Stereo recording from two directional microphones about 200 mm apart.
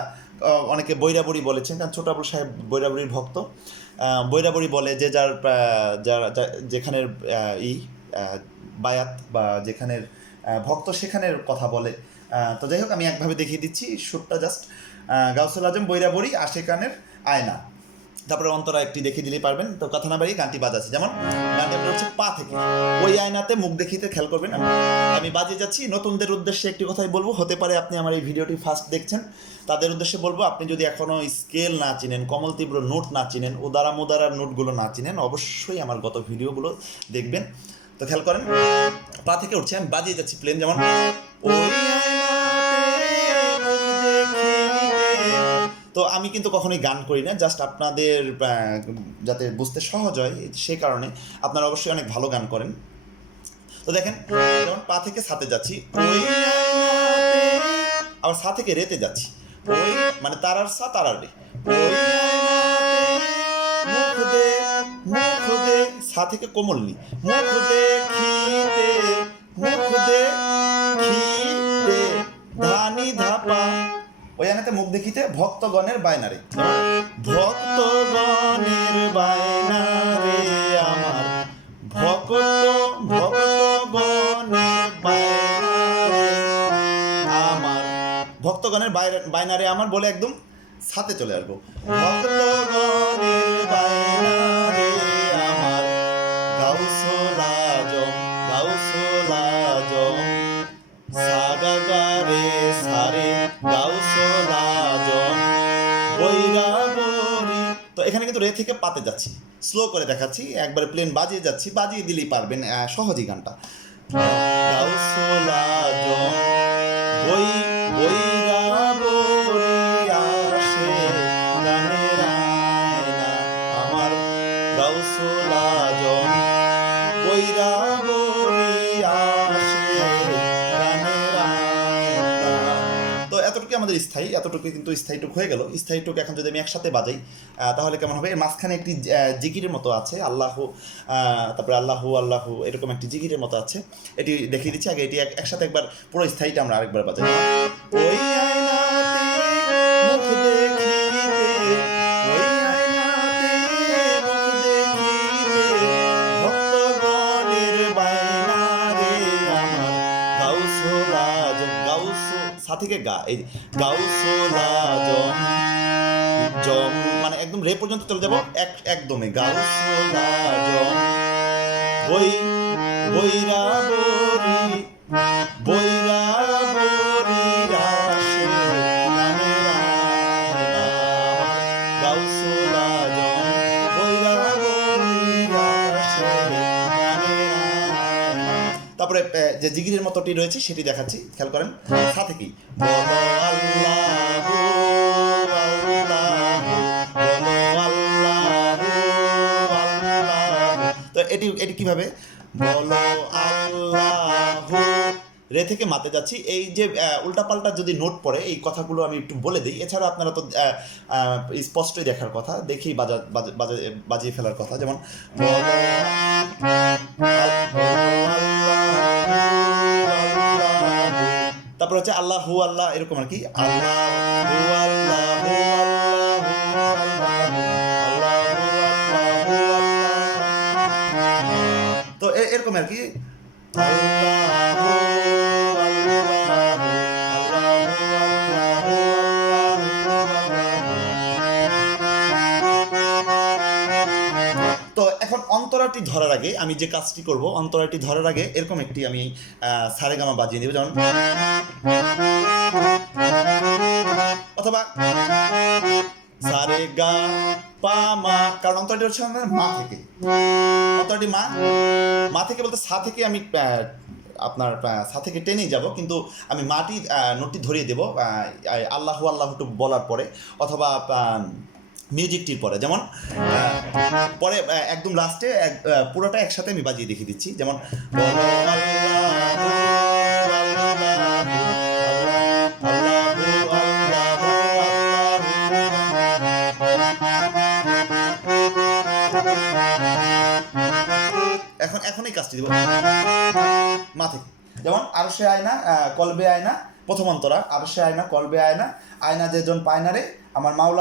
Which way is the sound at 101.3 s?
35° right (ahead or behind).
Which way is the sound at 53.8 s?
40° right (ahead or behind).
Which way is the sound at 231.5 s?
25° right (ahead or behind).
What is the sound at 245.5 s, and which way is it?
A man's voice, 45° right (ahead or behind).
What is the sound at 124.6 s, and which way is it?
Music, 35° right (ahead or behind).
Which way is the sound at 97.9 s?
25° right (ahead or behind).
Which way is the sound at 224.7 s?
40° right (ahead or behind).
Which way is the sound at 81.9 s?
30° right (ahead or behind).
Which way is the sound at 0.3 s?
50° right (ahead or behind).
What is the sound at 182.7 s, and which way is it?
Music, 40° right (ahead or behind).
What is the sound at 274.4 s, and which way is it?
Speech, 45° right (ahead or behind).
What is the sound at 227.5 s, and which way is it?
Accordion, 25° right (ahead or behind).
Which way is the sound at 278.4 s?
40° right (ahead or behind).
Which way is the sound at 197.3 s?
40° right (ahead or behind).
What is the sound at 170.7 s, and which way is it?
Music, 25° right (ahead or behind).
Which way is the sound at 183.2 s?
25° right (ahead or behind).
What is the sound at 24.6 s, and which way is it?
Speech, 25° right (ahead or behind).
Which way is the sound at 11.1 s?
55° right (ahead or behind).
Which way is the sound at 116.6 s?
40° right (ahead or behind).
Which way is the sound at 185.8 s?
35° right (ahead or behind).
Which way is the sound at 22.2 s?
40° right (ahead or behind).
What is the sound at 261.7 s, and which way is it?
Speech, 30° right (ahead or behind).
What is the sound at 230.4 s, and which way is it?
Accordion, 15° right (ahead or behind).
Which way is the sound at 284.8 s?
35° right (ahead or behind).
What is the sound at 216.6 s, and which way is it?
Accordion, 25° right (ahead or behind).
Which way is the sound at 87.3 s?
35° right (ahead or behind).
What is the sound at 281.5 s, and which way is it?
Accordion, 25° right (ahead or behind).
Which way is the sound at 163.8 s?
35° right (ahead or behind).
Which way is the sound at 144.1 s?
45° right (ahead or behind).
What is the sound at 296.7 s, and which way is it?
Speech, 55° right (ahead or behind).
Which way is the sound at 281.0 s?
40° right (ahead or behind).